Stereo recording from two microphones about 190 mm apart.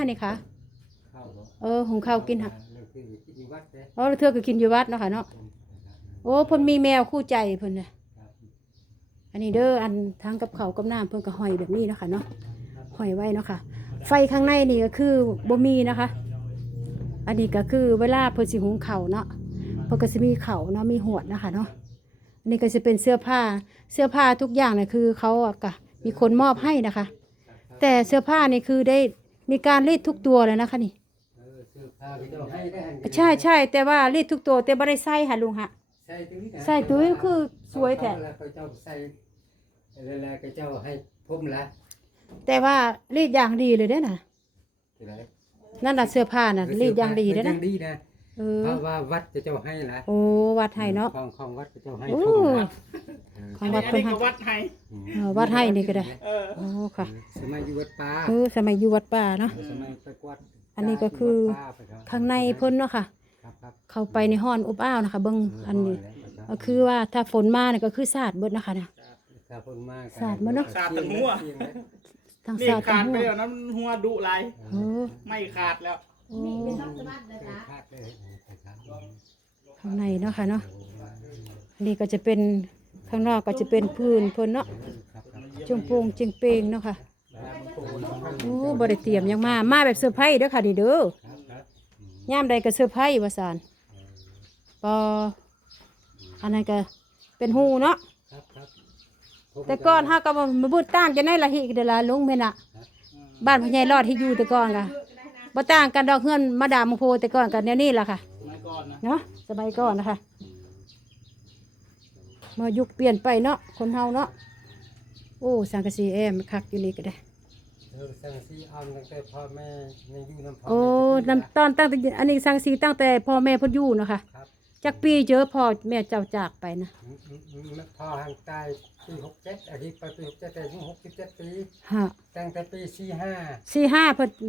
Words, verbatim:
นี่ค่ะเออหุงข้าวกินค่ะเออเธอก็กินอยู่วัดเนาะค่ะเนาะโอ้เพิ่นมีแมวคู่ใจเพิ่นน่ะอันนี้เด้ออันทั้งกับข้าวกับน้ำเพิ่นก็ห้อยแบบนี้เนาะค่ะเนาะห้อยไว้เนาะค่ะไฟข้างในนี่ก็คือบ่มีนะคะอันนี้ก็คือเวลาเพิ่นสิหุงข้าวเนาะเพิ่นก็สิมีข้าวเนาะมีหวดนะคะเนาะอันนี้ก็จะเป็นเสื้อผ้าเสื้อผ้าทุกอย่างเนี่ยคือเขาอ่ะก็มีคนมอบให้นะคะแต่เสื้อผ้านี่คือได้มีการรีดทุกตัวเลยนะคะนี่ใช่ใช่แต่ว่ารีดทุกตัวแต่ไม่ได้ใส่ค่ะลุงฮะใส่ตัวนี้คือสวยแท้แต่ว่ารีดอย่างดีเลยเด้อน่ะนั่นแหละเสื้อผ้าน่ะรีดอย่างดีเลยนะเพราะว่าวัดจะเจ้าให้ละโอ้วัดให้เนาะของของวัดจะเจ้าให้ของวัดเป็นวัดให้วัดให้นี่ก็ได้โอ้ค่ะสมัยอยู่วัดป่าเออสมัยอยู่วัดป่าเนาะอันนี้ก็คือข้างในเพิ่นเนาะค่ะเข้าไปในห้อนอบอ้าวนะคะเบิ้งอันนี้ก็คือว่าถ้าฝนมาเนี่ยก็คือสาดเบิดนะคะนะสาดมันเนาะสาดตั้งหัวทั้งสาดทั้งหัวนี่ขาดไปแล้วนั้นหัวดุไรไม่ขาดแล้วข้างในเนาะค่ะเนาะอันนี้ก็จะเป็นข้างนอกก็จะเป็นพื้นเพิ่นเนาะจงโปงจิงเปงเนาะค่ะโอ้บริเตรียมยังมามาแบบเซอร์ไพรส์เด้อค่ะดิเด้อย่ามใดก็เซอร์ไพรส์ว่าซั่นปออันนั้นก็เป็นหูเนาะแต่ก่อนเฮาก็มาบูดต่างจะได้ละหิเด้อล่ะลุงแม่น่ะบ้านพ่อใหญ่รอดที่อยู่แต่ก่อนค่ะบ่ต่างกันดอกเฮือนมาดามมงโพแต่ก่อนกันแนวนี้ล่ะค่ะเนาะสมัยก่อนนะคะมายุคเปลี่ยนไปเนาะคนเฮาเนาะโอ้สังกะสีแอมคักอยู่นี่ก็ได้สังกะสีเอาตั้งแต่พ่อแม่ยังอยู่น้ำพ่อโอ้น้ำตอนตั้งแต่อันนี้สังกะสีตั้งแต่พ่อแม่เพิ่นอยู่เนาะค่ะจักปีเจอพ่อแม่เจ้าจากไปนะพ่อห่างตายปีหกเจ็ดอาทิตย์ไปปีหกเจ็ดแต่อายุหกสิบเจ็ดปีฮะตั้งแต่ปีสี่ห้าสี่ห้าเพิ่น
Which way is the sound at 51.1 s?
30° left (ahead or behind).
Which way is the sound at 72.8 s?
60° right (ahead or behind).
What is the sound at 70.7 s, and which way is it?
A woman's voice, 60° right (ahead or behind).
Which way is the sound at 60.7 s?
15° left (ahead or behind).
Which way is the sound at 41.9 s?
5° right (ahead or behind).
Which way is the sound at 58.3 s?
10° left (ahead or behind).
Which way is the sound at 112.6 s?
10° right (ahead or behind).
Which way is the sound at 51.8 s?
15° left (ahead or behind).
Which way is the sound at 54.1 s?
50° left (ahead or behind).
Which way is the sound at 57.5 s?
55° right (ahead or behind).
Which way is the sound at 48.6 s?
50° left (ahead or behind).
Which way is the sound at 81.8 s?
Centre (ahead or behind).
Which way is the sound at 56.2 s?
25° left (ahead or behind).